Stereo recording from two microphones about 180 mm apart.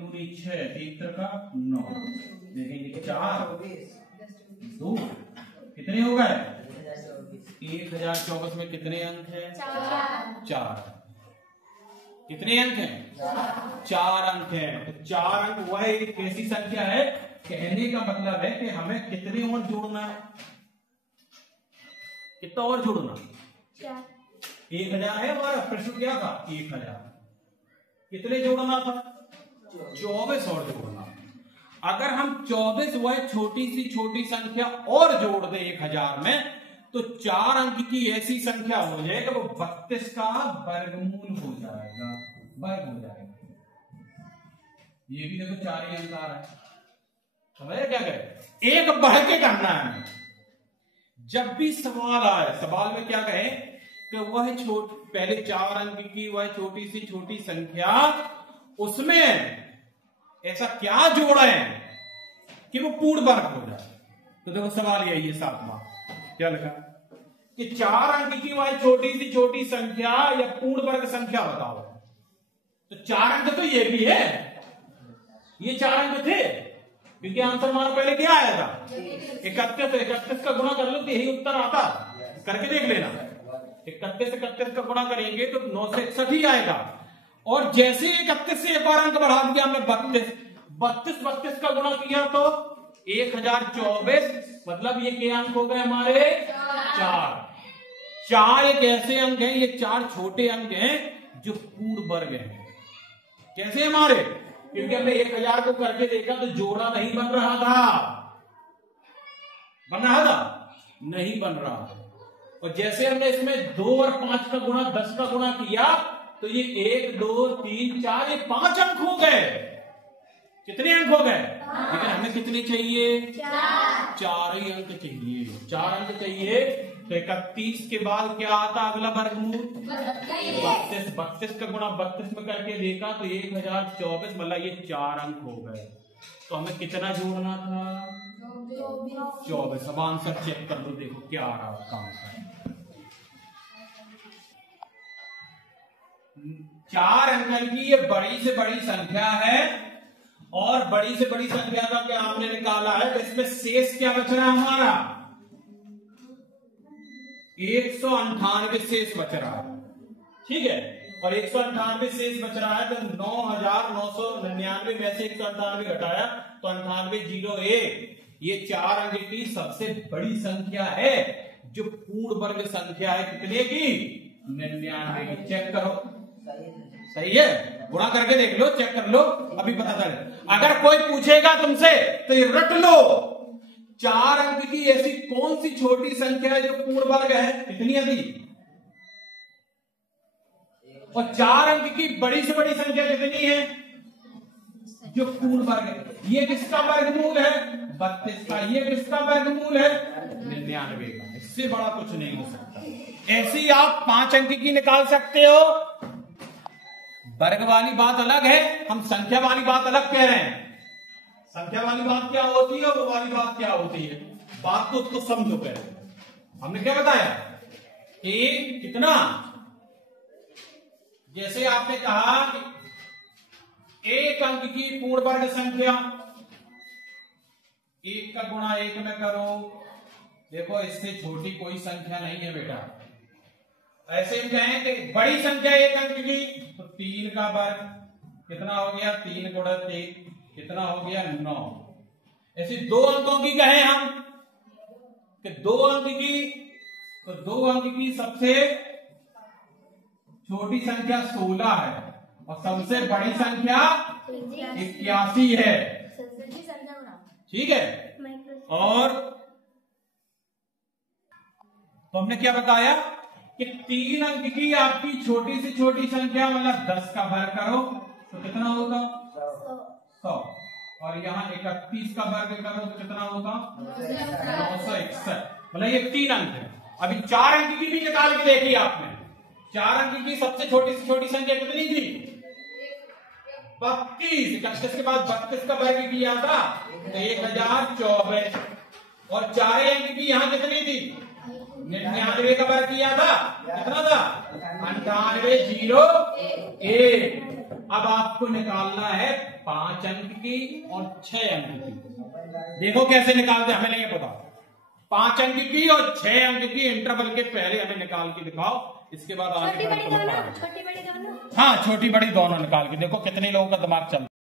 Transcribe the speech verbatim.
छह तीन का नौ, देखेंगे चार दो कितने हो गए? एक हजार चौबीस में कितने अंक है? चार। चार कितने अंक हैं? चार, चार अंक हैं। तो चार अंक वह एक कैसी संख्या है? कहने का मतलब है कि हमें कितने और जोड़ना है? कितना और जोड़ना? चार। एक हजार है हमारा, प्रश्न क्या था? एक हजार। कितने जोड़ना था? चौबीस और जोड़ना। अगर हम चौबीस वह छोटी सी छोटी संख्या और जोड़ दें एक हजार में, तो चार अंक की ऐसी संख्या हो जाए कि वो बत्तीस का वर्गमूल हो जाएगा, वर्ग हो जाएगा। ये भी देखो चार ही अंक आ रहा है, समझे क्या कहे? एक बढ़ के करना है। जब भी सवाल आए, सवाल में क्या कहे कि वह छोट पहले चार अंक की वह छोटी सी छोटी संख्या, उसमें ऐसा क्या जोड़ा है कि वो पूर्ण वर्ग हो जाए। तो देखो सवाल यही है सातवां, क्या लिखा कि चार अंक की वह छोटी सी छोटी संख्या या पूर्ण वर्ग संख्या बताओ। तो चार अंक तो ये भी है, ये चार अंक थे क्योंकि आंसर हमारा पहले क्या आया था? इकतीस। इकतीस का गुणा कर लो तो यही उत्तर आता, करके देख लेना। इकतीस इकतीस का गुणा करेंगे तो नौ से इकसठ ही आएगा। और जैसे इकतीस से एक और अंक बढ़ा दिया हमने बत्तीस, बत्तीस बत्तीस का गुणा किया तो एक हजार चौबीस, मतलब ये क्या अंक हो गए हमारे? चार। चार एक ऐसे अंक हैं, ये चार छोटे अंक हैं जो पूर्ण वर्ग हैं। कैसे हमारे? क्योंकि हमने एक हजार को करके देखा तो जोड़ा नहीं बन रहा था, बन रहा था नहीं बन रहा था। और जैसे हमने इसमें दो और पांच का गुणा दस का गुणा किया तो ये एक दो तीन चार ये पांच अंक हो गए। कितने अंक हो गए? लेकिन हमें कितने चाहिए? चार। चार ही अंक चाहिए, चार अंक चाहिए। तो इकतीस के बाद क्या आता अगला वर्गमूल? बत्तीस। बत्तीस का गुणा बत्तीस में करके देखा तो एक हजार चौबीस, मतलब ये चार अंक हो गए। तो हमें कितना जोड़ना था? चौबीस। अब आंसर चेक कर लो, देखो क्या आ रहा है आंसर। चार अंक की ये बड़ी से बड़ी संख्या है और बड़ी से बड़ी संख्या का क्या हमने निकाला है? तो इसमें शेष क्या बच रहा है हमारा? एक सौ अंठानवे शेष बच रहा है। ठीक है, और एक सौ अंठानवे शेष बच रहा है, तो नौ हजार नौ सौ निन्यानवे में से एक सौ अंठानवे घटाया तो अंठानवे जीरो एक, ये चार अंक की सबसे बड़ी संख्या है जो पूर्ण वर्ग संख्या है कितने की, निन्यानवे की। चेक करो, सही है, गुणा करके देख लो, चेक कर लो, अभी पता चले। अगर कोई पूछेगा तुमसे तो ये रट लो, चार अंक की ऐसी कौन सी छोटी संख्या है जो पूर्ण वर्ग है, कितनी अभी, और चार अंक की बड़ी से बड़ी संख्या कितनी है जो पूर्ण वर्ग है। ये किसका वर्गमूल है, बत्तीस का। ये किसका वर्गमूल है, निन्यानवे का। इससे बड़ा कुछ नहीं हो सकता। ऐसे ही आप पांच अंक की निकाल सकते हो। वर्ग वाली बात अलग है, हम संख्या वाली बात अलग कह रहे हैं। संख्या वाली बात क्या होती है, वो वाली बात क्या होती है, बात तो उसको समझो पहले। हमने क्या बताया कि कितना, जैसे आपने कहा कि एक अंक की पूर्ण वर्ग संख्या, एक का गुणा एक में करो, देखो इससे छोटी कोई संख्या नहीं है बेटा। ऐसे हम कहें कि बड़ी संख्या एक अंक की, तो तीन का वर्ग कितना हो गया, तीन गुणा तीन कितना हो गया, नौ। ऐसे दो अंकों की कहें हम कि दो अंक की, तो दो अंक की सबसे छोटी संख्या सोलह है और सबसे बड़ी संख्या इक्यासी है, ठीक है। और तो हमने क्या बताया कि तीन अंक की आपकी छोटी से छोटी संख्या मतलब दस का वर्ग करो तो कितना होगा, सौ। और यहाँ इकतीस का वर्ग करो तो कितना होगा, नौ सौ इकसठ। मतलब ये तीन अंक है। अभी चार अंक की भी निकाल के देखी आपने, चार अंक की सबसे छोटी से छोटी संख्या कितनी थी, बत्तीस। इकतीस के बाद बत्तीस का वर्ग किया था तो एक हजार चौबीस। और चार अंक की यहाँ कितनी थी, निन्यानवे का वर्ग किया था, कितना था, अंठानवे जीरो एक। अब आपको निकालना है पांच अंक की और छह अंक की। देखो कैसे निकालते, हमें नहीं पता। पांच अंक की और छह अंक की इंटरवल के पहले हमें निकाल के दिखाओ, इसके बाद आगे छोटी बड़ी दोनों, हाँ छोटी बड़ी दोनों निकाल के देखो कितने लोगों का दिमाग चलता है।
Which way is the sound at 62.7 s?
45° right (ahead or behind).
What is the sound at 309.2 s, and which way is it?
A man's voice, 30° right (ahead or behind).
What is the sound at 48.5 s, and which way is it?
Speech, 20° right (ahead or behind).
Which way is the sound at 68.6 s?
5° right (ahead or behind).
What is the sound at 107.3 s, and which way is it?
Speech, 25° right (ahead or behind).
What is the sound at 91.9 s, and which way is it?
Speech, centre (ahead or behind).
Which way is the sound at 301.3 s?
30° right (ahead or behind).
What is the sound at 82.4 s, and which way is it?
A man's voice, 15° right (ahead or behind).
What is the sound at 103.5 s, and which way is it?
Speech, 25° right (ahead or behind).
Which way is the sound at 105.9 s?
35° right (ahead or behind).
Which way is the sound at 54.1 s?
35° right (ahead or behind).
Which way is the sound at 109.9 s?
45° right (ahead or behind).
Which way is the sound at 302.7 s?
45° right (ahead or behind).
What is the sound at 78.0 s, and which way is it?
A man's voice, 15° right (ahead or behind).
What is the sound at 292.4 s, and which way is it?
Speech, 30° right (ahead or behind).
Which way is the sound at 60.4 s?
45° right (ahead or behind).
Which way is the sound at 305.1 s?
30° right (ahead or behind).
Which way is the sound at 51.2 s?
40° right (ahead or behind).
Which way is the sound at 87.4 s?
30° right (ahead or behind).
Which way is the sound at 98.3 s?
15° right (ahead or behind).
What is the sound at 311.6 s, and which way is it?
A man's voice, 70° right (ahead or behind).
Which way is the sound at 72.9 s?
35° right (ahead or behind).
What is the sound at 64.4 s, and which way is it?
A man's voice, 50° right (ahead or behind).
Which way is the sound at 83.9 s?
5° right (ahead or behind).